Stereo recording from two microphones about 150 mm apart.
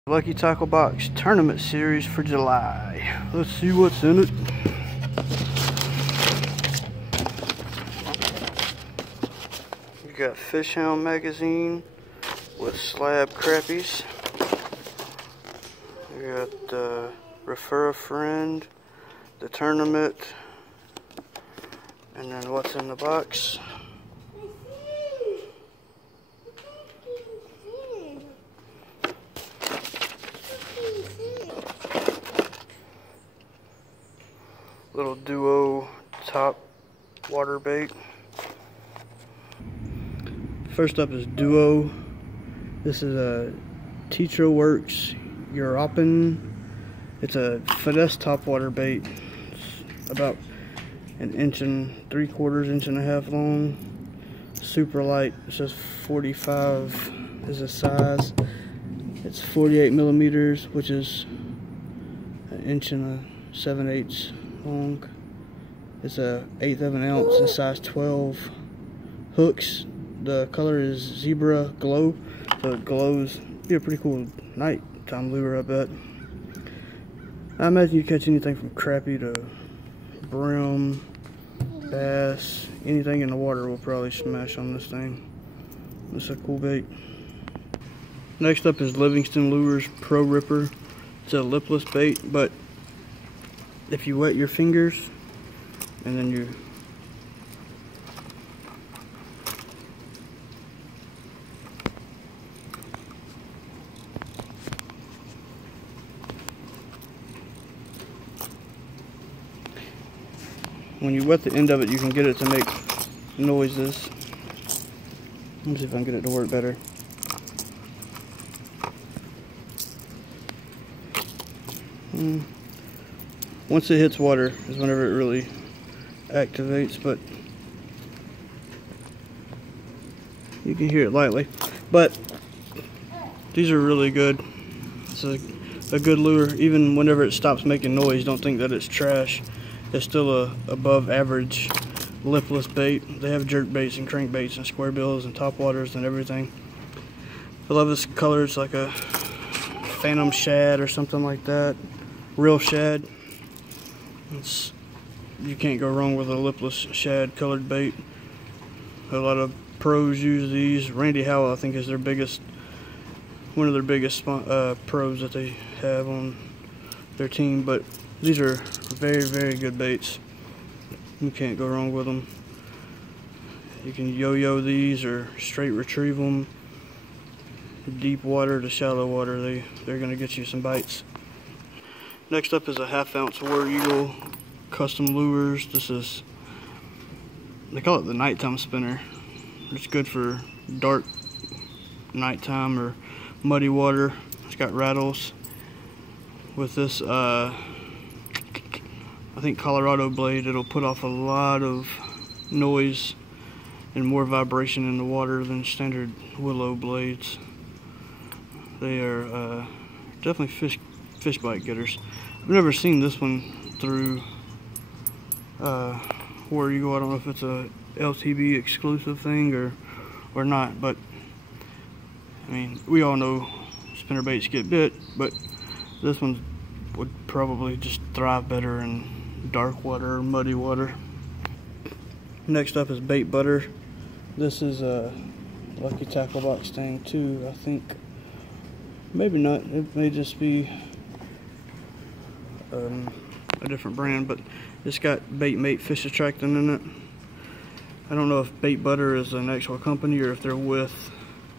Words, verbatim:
Lucky Tackle Box Tournament Series for July. Let's see what's in it. You got Fish Hound magazine with slab crappies. You got uh, Refer a Friend, the tournament, and then what's in the box. Little duo top water bait. First up is Duo. This is a TetraWorks European. It's a finesse top water bait. It's about an inch and three quarters, inch and a half long. Super light. It says forty-five is the size. It's forty-eight millimeters, which is an inch and a seven eighths long. It's a eighth of an ounce and size twelve. Hooks. The color is Zebra Glow, so it glows. Be a pretty cool nighttime lure, I bet. I imagine you catch anything from crappie to brim, bass, anything in the water will probably smash on this thing. It's a cool bait. Next up is Livingston Lures Pro Ripper. It's a lipless bait, but if you wet your fingers and then you when you wet the end of it, you can get it to make noises. Let me see if I can get it to work better. Hmm. Once it hits water is whenever it really activates, but you can hear it lightly. But these are really good. It's a, a good lure. Even whenever it stops making noise, don't think that it's trash. It's still a above average lipless bait. They have jerk baits and crank baits and square bills and top waters and everything. I love this color. It's like a phantom shad or something like that. Real shad. It's, you can't go wrong with a lipless shad colored bait. A lot of pros use these. Randy Howell, I think, is their biggest, one of their biggest uh, pros that they have on their team. But these are very, very good baits. You can't go wrong with them. You can yo-yo these or straight retrieve them. Deep water to shallow water, they, they're going to get you some bites. Next up is a half ounce War Eagle custom lures. This is, they call it the nighttime spinner. It's good for dark nighttime or muddy water. It's got rattles. With this, uh, I think Colorado blade, it'll put off a lot of noise and more vibration in the water than standard willow blades. They are uh, definitely fish fish bite getters. I've never seen this one through uh, War Eagle. I don't know if it's a L T B exclusive thing or or not, but I mean, we all know spinner baits get bit, but this one would probably just thrive better in dark water or muddy water. Next up is Bait Butter. This is a Lucky Tackle Box thing too, I think. Maybe not. It may just be um, a different brand, but it's got Bait Mate fish attractant in it. I don't know if Bait Butter is an actual company or if they're with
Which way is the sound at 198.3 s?
5° left (ahead or behind).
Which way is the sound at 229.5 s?
15° left (ahead or behind).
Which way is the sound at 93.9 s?
10° left (ahead or behind).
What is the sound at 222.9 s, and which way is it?
Speech, 10° left (ahead or behind).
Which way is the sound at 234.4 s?
40° left (ahead or behind).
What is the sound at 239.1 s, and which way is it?
Speech, 45° left (ahead or behind).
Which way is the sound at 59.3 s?
25° left (ahead or behind).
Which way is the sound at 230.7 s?
20° left (ahead or behind).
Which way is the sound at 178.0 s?
10° left (ahead or behind).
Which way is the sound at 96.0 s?
15° left (ahead or behind).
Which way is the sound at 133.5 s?
Centre (ahead or behind).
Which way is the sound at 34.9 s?
10° left (ahead or behind).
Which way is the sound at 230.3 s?
45° left (ahead or behind).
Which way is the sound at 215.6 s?
20° left (ahead or behind).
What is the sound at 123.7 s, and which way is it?
Speech, centre (ahead or behind).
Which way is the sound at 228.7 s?
10° left (ahead or behind).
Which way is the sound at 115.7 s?
30° left (ahead or behind).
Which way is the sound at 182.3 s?
5° left (ahead or behind).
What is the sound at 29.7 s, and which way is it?
Crumpling, 5° left (ahead or behind).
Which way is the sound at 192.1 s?
5° left (ahead or behind).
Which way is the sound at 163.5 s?
10° left (ahead or behind).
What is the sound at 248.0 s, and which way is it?
Speech, 10° left (ahead or behind).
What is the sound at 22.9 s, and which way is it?
Speech, 5° left (ahead or behind).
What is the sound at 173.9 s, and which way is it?
Speech, 10° left (ahead or behind).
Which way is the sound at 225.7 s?
10° left (ahead or behind).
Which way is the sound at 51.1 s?
10° left (ahead or behind).